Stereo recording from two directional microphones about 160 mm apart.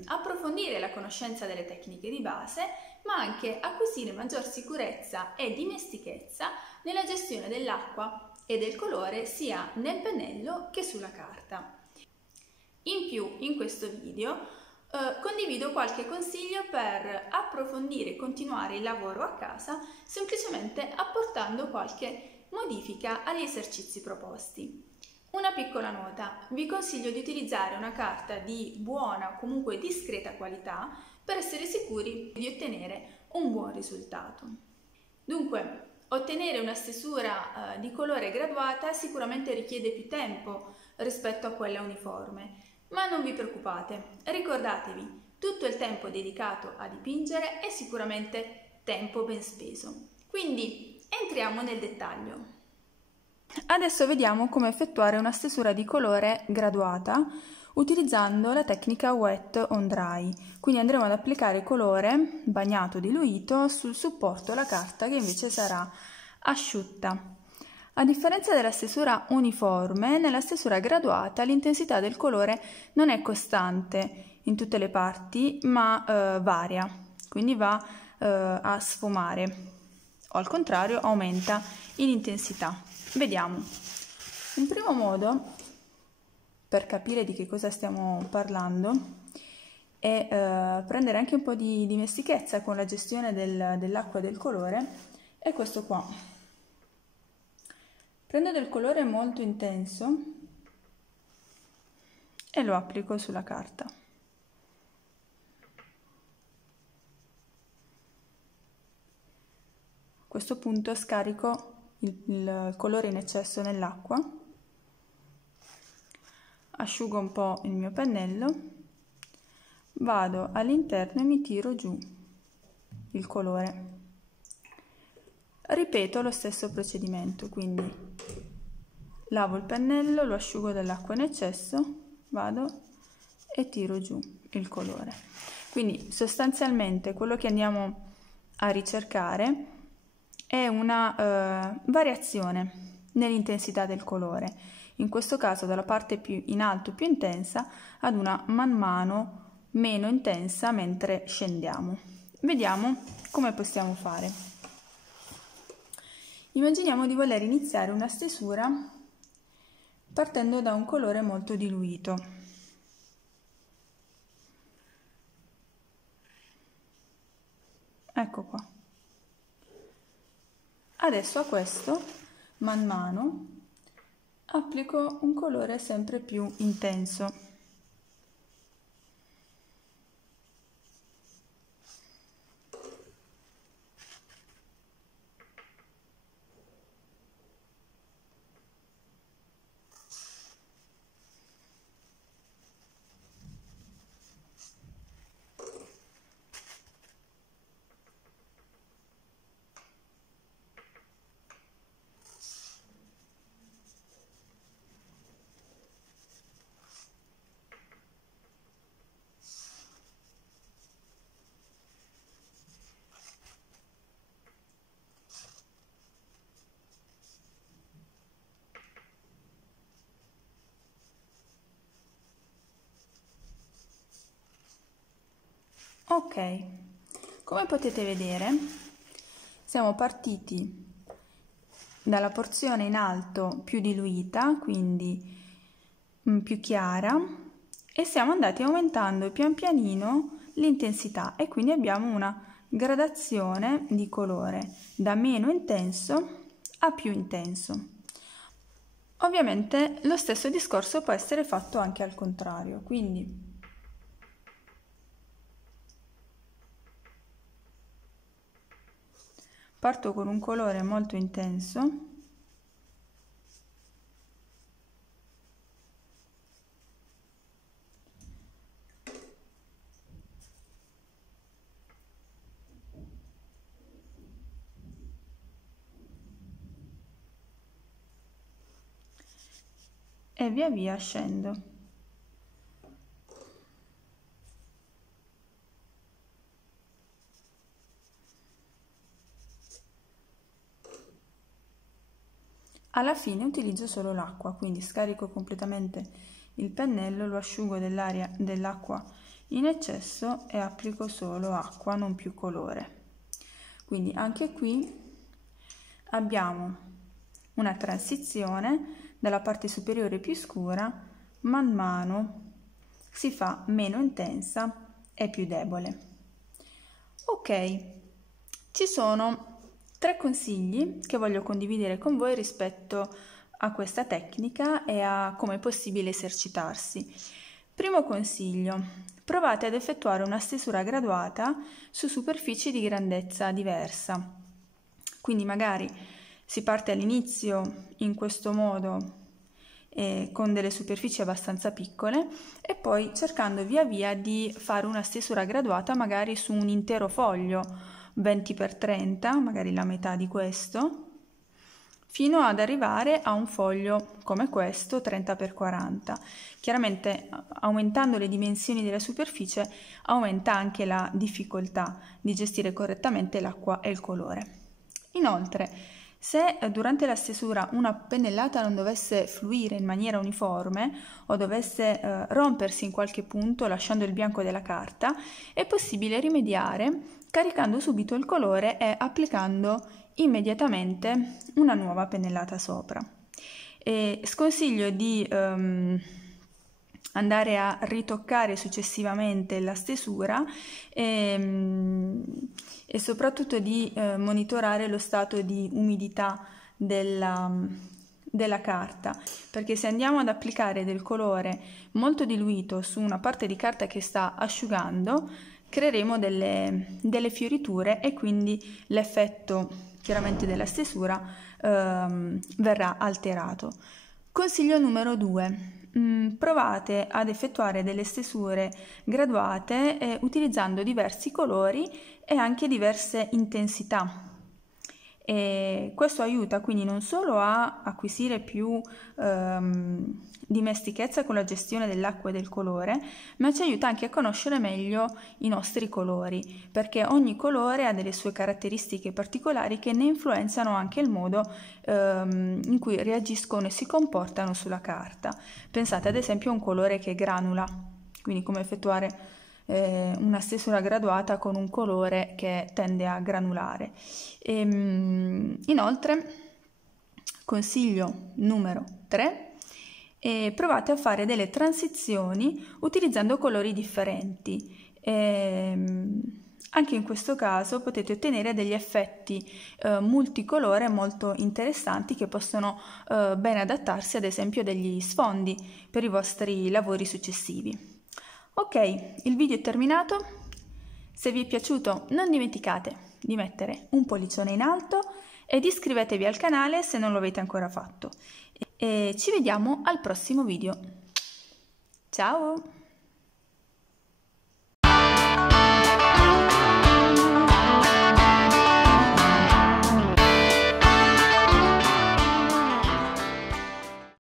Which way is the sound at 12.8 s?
Centre (ahead or behind).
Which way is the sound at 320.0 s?
10° left (ahead or behind).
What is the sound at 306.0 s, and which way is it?
Speech, 15° left (ahead or behind).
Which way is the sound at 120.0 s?
15° left (ahead or behind).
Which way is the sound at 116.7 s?
10° left (ahead or behind).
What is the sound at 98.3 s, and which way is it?
A woman's voice, 35° left (ahead or behind).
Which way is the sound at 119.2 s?
20° left (ahead or behind).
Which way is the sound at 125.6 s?
15° left (ahead or behind).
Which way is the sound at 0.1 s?
Centre (ahead or behind).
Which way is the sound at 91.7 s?
25° left (ahead or behind).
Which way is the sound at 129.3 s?
15° left (ahead or behind).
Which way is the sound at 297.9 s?
5° left (ahead or behind).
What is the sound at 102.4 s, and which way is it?
Speech, 10° left (ahead or behind).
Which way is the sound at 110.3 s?
15° left (ahead or behind).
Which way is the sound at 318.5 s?
15° right (ahead or behind).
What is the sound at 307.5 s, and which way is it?
Speech, 15° left (ahead or behind).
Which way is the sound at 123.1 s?
20° left (ahead or behind).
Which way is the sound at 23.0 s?
Centre (ahead or behind).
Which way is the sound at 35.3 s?
Centre (ahead or behind).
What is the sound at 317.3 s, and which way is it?
A woman's voice, centre (ahead or behind).